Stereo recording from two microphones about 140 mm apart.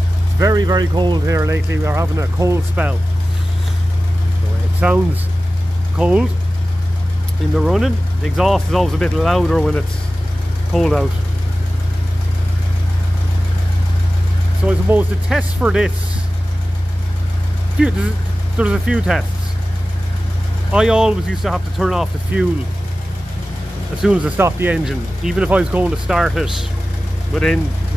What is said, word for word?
Very, very cold here lately. We are having a cold spell. So it sounds cold in the running. The exhaust is always a bit louder when it's cold out. So I suppose the test for this, few, there's, there's a few tests. I always used to have to turn off the fuel as soon as I stopped the engine, even if I was going to start it within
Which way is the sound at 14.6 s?
15° right (ahead or behind).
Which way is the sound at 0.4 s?
25° right (ahead or behind).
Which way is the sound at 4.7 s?
10° right (ahead or behind).